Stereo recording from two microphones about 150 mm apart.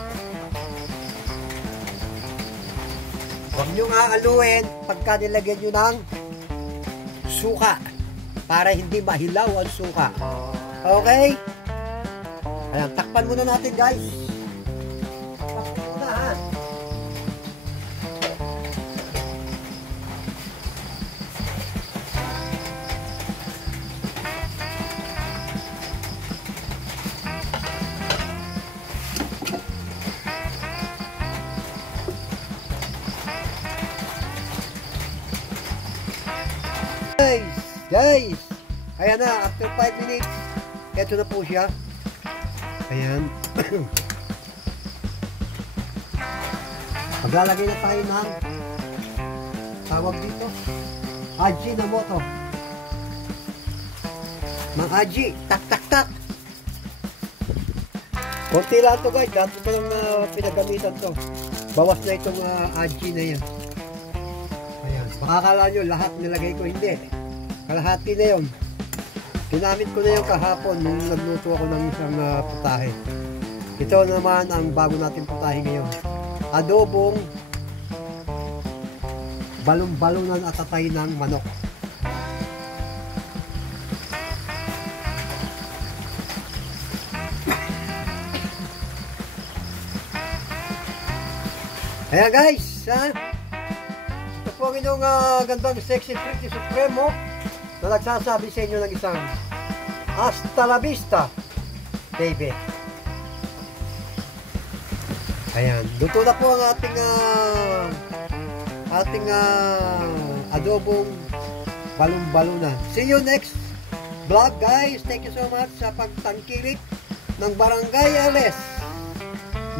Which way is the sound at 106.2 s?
50° left (ahead or behind).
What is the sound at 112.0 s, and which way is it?
Speech, 90° left.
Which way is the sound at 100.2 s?
10° left (ahead or behind).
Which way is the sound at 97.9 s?
5° left (ahead or behind).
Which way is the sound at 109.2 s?
65° left (ahead or behind).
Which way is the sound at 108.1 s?
Centre (ahead or behind).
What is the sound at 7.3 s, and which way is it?
Speech, 55° left (ahead or behind).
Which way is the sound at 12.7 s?
30° left (ahead or behind).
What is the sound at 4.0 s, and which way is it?
Speech, 90° left.